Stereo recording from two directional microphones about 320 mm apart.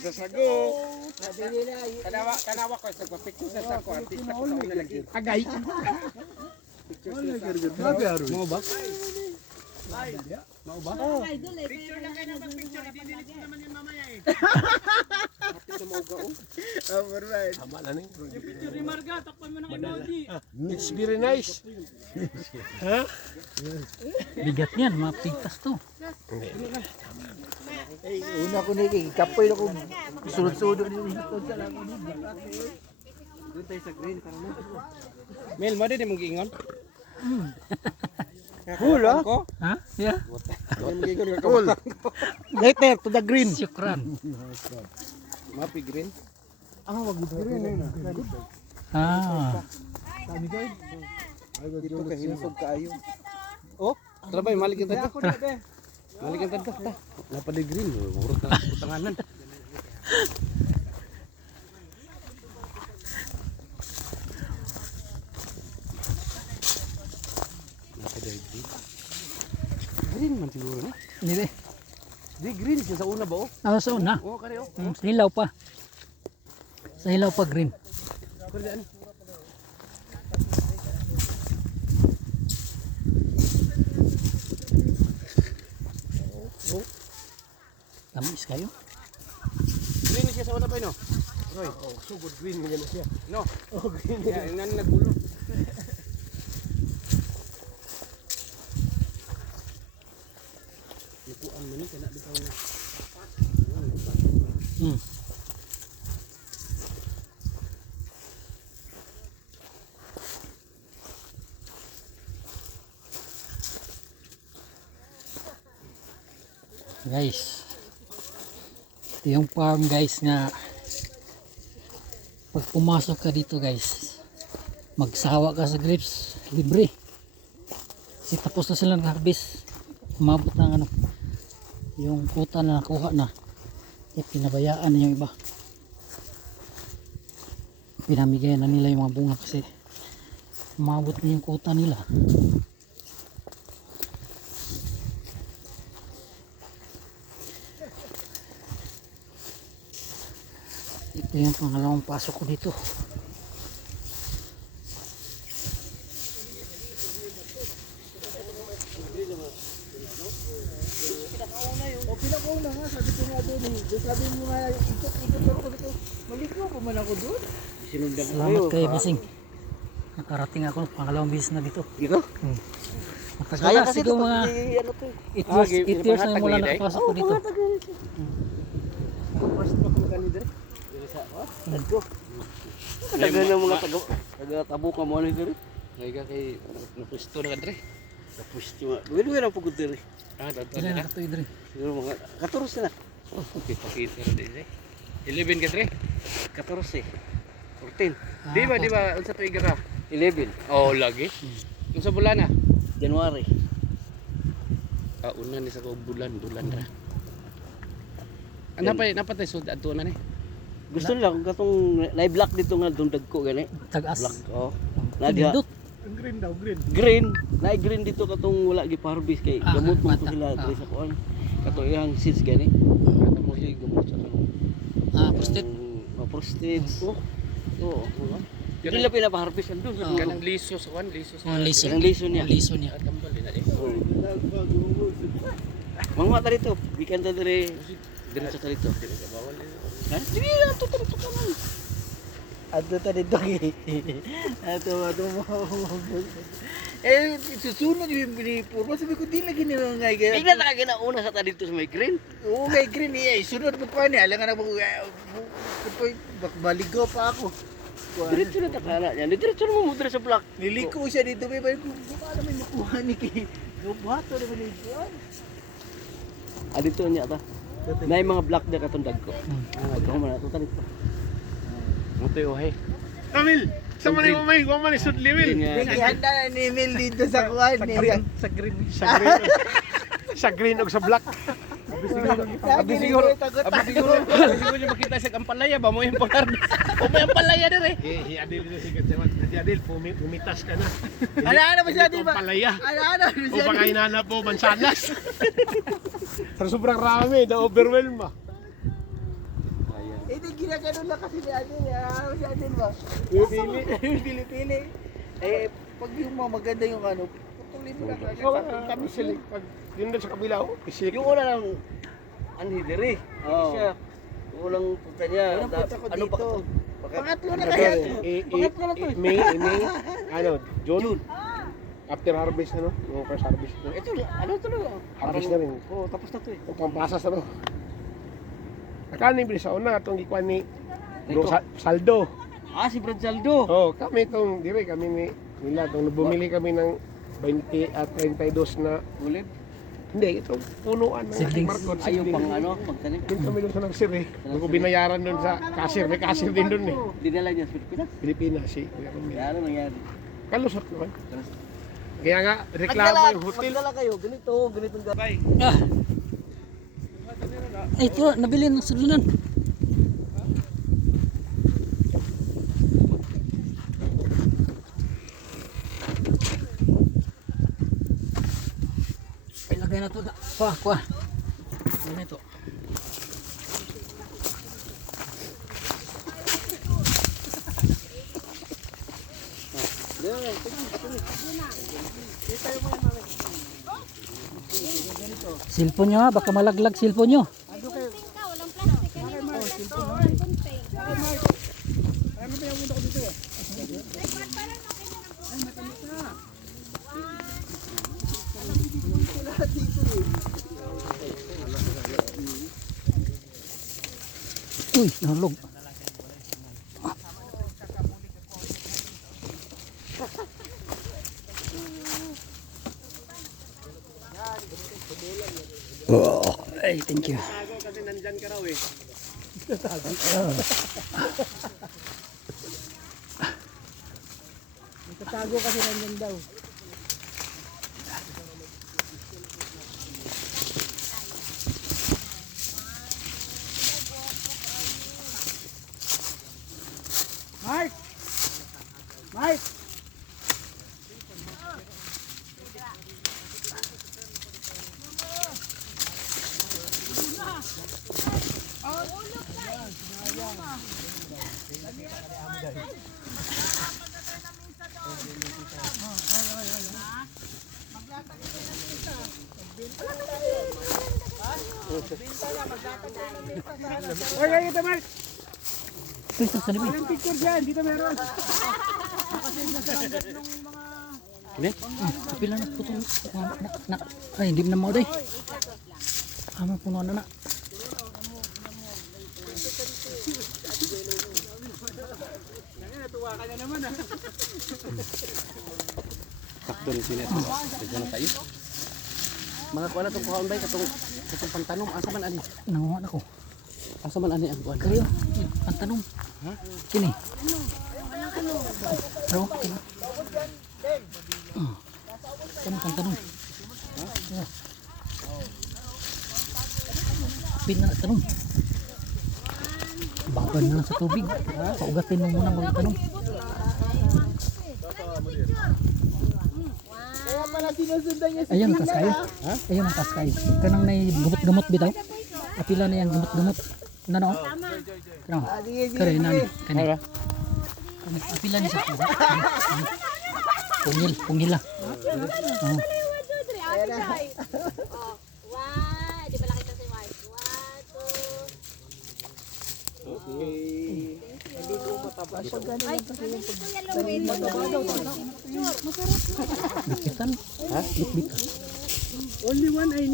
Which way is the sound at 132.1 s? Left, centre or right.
Centre.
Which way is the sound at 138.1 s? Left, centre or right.
Centre.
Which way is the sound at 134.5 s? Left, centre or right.
Centre.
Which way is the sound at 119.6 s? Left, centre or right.
Centre.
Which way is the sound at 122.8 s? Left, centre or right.
Centre.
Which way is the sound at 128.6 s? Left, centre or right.
Centre.